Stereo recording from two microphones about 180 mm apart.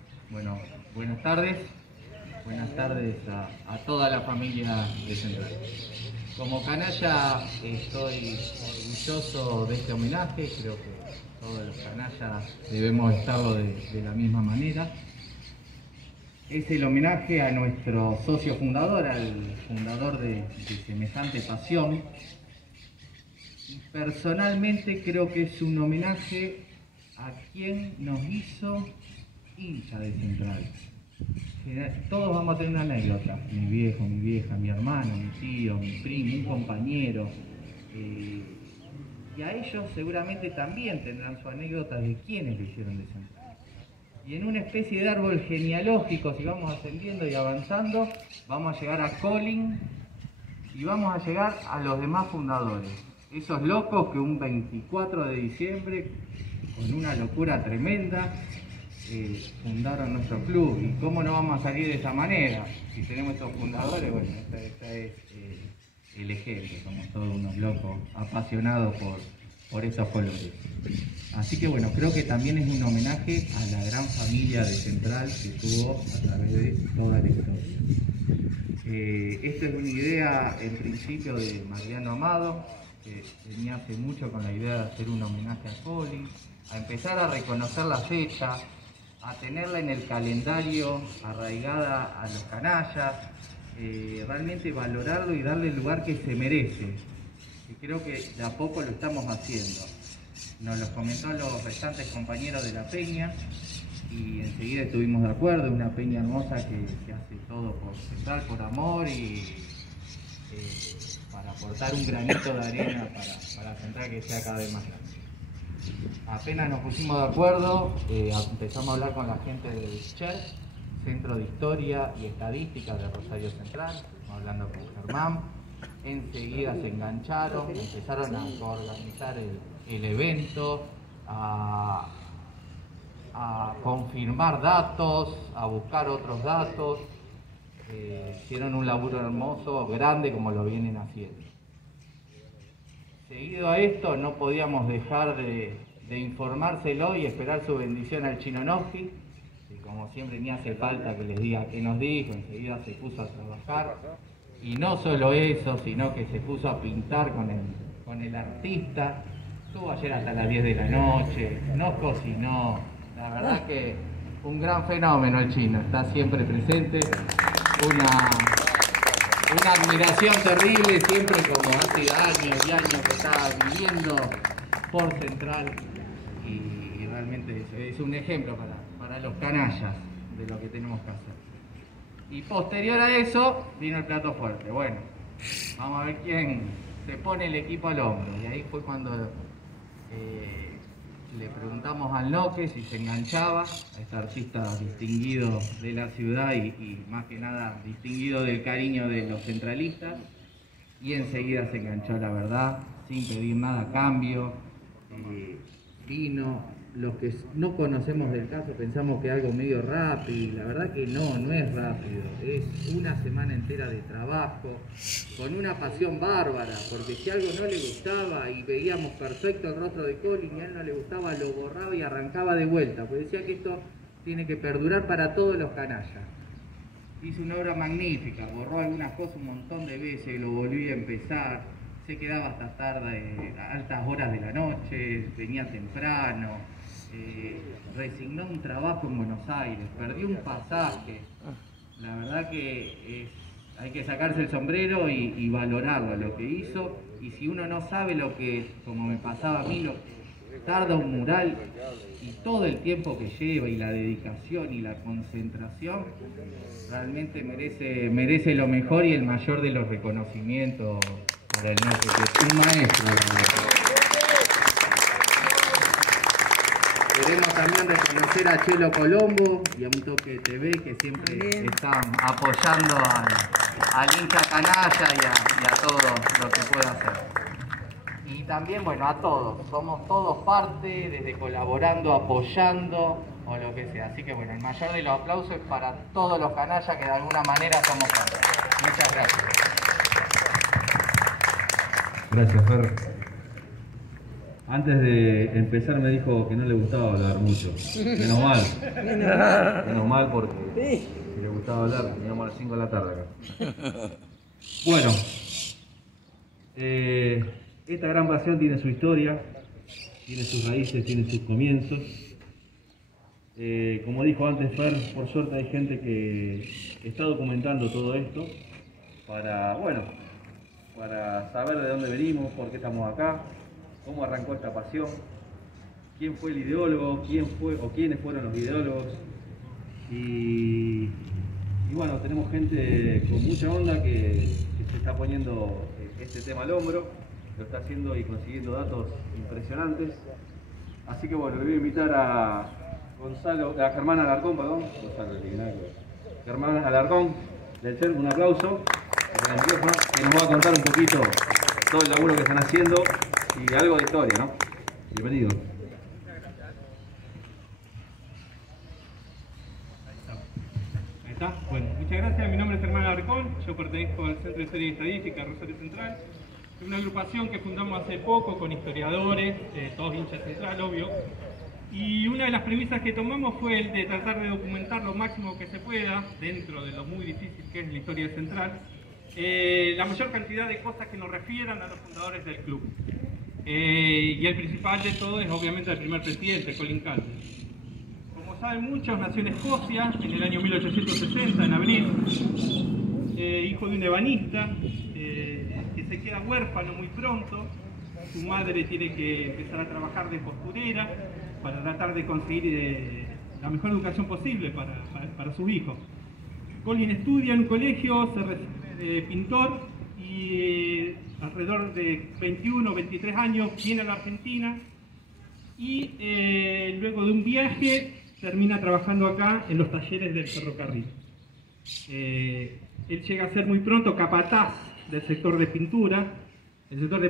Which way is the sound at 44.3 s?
45° right (ahead or behind).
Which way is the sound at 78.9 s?
75° right (ahead or behind).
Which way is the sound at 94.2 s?
50° right (ahead or behind).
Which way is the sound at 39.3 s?
45° right (ahead or behind).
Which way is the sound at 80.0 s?
60° right (ahead or behind).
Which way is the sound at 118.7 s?
30° right (ahead or behind).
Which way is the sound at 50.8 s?
25° right (ahead or behind).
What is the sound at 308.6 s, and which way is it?
A man's voice, 35° right (ahead or behind).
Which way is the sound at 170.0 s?
45° right (ahead or behind).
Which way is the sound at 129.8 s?
30° right (ahead or behind).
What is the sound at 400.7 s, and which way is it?
Speech, 35° right (ahead or behind).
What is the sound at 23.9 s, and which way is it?
A man's voice, 40° right (ahead or behind).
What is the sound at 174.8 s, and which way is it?
A man's voice, 60° left (ahead or behind).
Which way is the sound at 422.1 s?
35° right (ahead or behind).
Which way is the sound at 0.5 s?
40° right (ahead or behind).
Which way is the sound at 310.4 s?
50° right (ahead or behind).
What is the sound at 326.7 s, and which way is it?
A man's voice, 35° right (ahead or behind).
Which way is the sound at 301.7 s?
25° right (ahead or behind).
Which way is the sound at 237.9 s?
50° right (ahead or behind).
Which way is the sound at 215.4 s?
70° right (ahead or behind).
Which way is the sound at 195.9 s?
40° right (ahead or behind).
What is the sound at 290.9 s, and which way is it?
Applause, 65° right (ahead or behind).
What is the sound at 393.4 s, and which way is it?
Speech, 35° right (ahead or behind).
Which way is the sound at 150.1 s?
40° right (ahead or behind).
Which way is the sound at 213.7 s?
70° right (ahead or behind).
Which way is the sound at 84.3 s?
40° right (ahead or behind).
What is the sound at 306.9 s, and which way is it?
A man's voice, 30° right (ahead or behind).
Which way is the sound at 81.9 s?
45° right (ahead or behind).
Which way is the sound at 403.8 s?
40° right (ahead or behind).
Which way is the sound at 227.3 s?
50° right (ahead or behind).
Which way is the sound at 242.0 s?
40° right (ahead or behind).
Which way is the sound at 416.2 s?
35° right (ahead or behind).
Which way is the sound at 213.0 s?
75° right (ahead or behind).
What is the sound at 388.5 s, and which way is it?
Speech, 35° right (ahead or behind).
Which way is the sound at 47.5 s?
45° right (ahead or behind).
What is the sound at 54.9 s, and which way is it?
Speech, 30° right (ahead or behind).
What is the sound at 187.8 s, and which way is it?
A man's voice, 30° right (ahead or behind).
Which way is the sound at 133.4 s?
30° right (ahead or behind).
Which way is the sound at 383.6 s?
30° right (ahead or behind).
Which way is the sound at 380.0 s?
35° right (ahead or behind).